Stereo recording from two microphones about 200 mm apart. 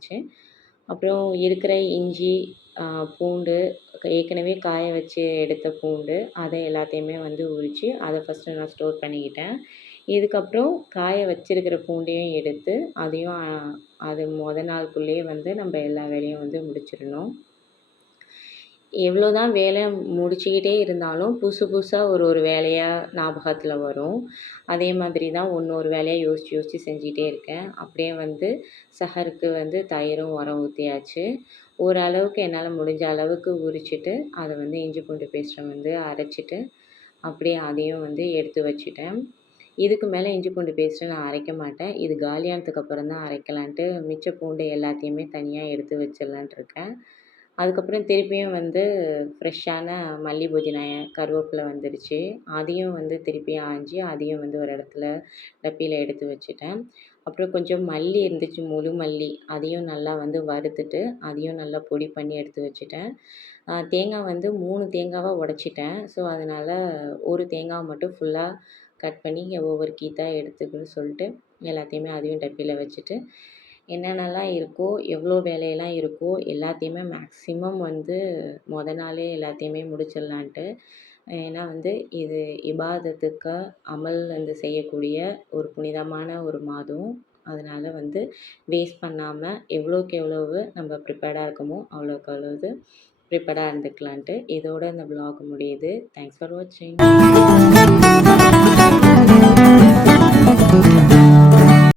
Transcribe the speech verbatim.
வச்சேன். அப்புறம் இருக்கிற இஞ்சி, பூண்டு, ஏற்கனவே காய வச்சு எடுத்த பூண்டு, அதை எல்லாத்தையுமே வந்து உரித்து அதை ஃபஸ்ட்டு நான் ஸ்டோர் பண்ணிக்கிட்டேன். இதுக்கப்புறம் காய வச்சுருக்கிற பூண்டையும் எடுத்து அதையும் அது மொதல் நாளுக்குள்ளேயே வந்து நம்ம எல்லா வேலையும் வந்து முடிச்சிடணும். எவ்வளோ தான் வேலை முடிச்சுக்கிட்டே இருந்தாலும் புதுசு புதுசாக ஒரு ஒரு வேலையாக ஞாபகத்தில் வரும். அதே மாதிரி தான் ஒன்று ஒரு வேலையாக யோசித்து யோசித்து செஞ்சிகிட்டே இருக்கேன். அப்படியே வந்து சஹருக்கு வந்து தயிரும் உரம் ஊற்றியாச்சு. ஓரளவுக்கு என்னால் முடிஞ்ச அளவுக்கு உரிச்சிட்டு அதை வந்து இஞ்சி பூண்டு பேஸ்ட்டை வந்து அரைச்சிட்டு அப்படியே அதையும் வந்து எடுத்து வச்சுட்டேன். இதுக்கு மேலே இஞ்சி பூண்டு பேஸ்ட்டு நான் அரைக்க மாட்டேன். இது காலியானதுக்கப்புறம் தான் அரைக்கலான்ட்டு மிச்ச பூண்டு எல்லாத்தையுமே தனியாக எடுத்து வச்சிடலான்ட்டு இருக்கேன். அதுக்கப்புறம் திருப்பியும் வந்து ஃப்ரெஷ்ஷான மல்லி, புதினா, கருவேப்பிலை வந்துடுச்சு. அதையும் வந்து திருப்பியும் ஆஞ்சி அதையும் வந்து ஒரு இடத்துல டப்பியில் எடுத்து வச்சுட்டேன். அப்புறம் கொஞ்சம் மல்லி இருந்துச்சு, முழு மல்லி, அதையும் நல்லா வந்து வறுத்துட்டு அதையும் நல்லா பொடி பண்ணி எடுத்து வச்சுட்டேன். தேங்காய் வந்து மூணு தேங்காவாக உடச்சிட்டேன். ஸோ அதனால் ஒரு தேங்காய் மட்டும் ஃபுல்லாக கட் பண்ணி ஒவ்வொரு கீத்தாக எடுத்துக்கணும்னு சொல்லிட்டு எல்லாத்தையுமே அதையும் டப்பியில் வச்சுட்டு என்னென்னலாம் இருக்கோ, எவ்வளோ வேலையெல்லாம் இருக்கோ எல்லாத்தையுமே மேக்ஸிமம் வந்து மொதல் நாளே எல்லாத்தையுமே முடிச்சிடலான்ட்டு. ஏன்னா வந்து இது இபாதத்துக்கு அமல் வந்து செய்யக்கூடிய ஒரு புனிதமான ஒரு மாதம். அதனால் வந்து வேஸ்ட் பண்ணாமல் எவ்வளோக்கு எவ்வளவு நம்ம ப்ரிப்பேர்டாக இருக்கமோ அவ்வளோக்கு அவ்வளவு ப்ரிப்பேர்டாக இருந்துக்கலான்ட்டு இதோட இந்த வ்ளாக் முடியுது. தேங்க்ஸ் ஃபார் வாட்சிங்.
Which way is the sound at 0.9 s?
20° left (ahead or behind).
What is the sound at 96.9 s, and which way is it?
Music, centre (ahead or behind).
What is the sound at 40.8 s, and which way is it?
A woman's voice, 15° left (ahead or behind).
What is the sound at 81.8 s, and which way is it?
Speech, 15° left (ahead or behind).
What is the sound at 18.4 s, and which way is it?
Speech, 15° left (ahead or behind).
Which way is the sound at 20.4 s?
15° left (ahead or behind).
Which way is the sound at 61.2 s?
15° left (ahead or behind).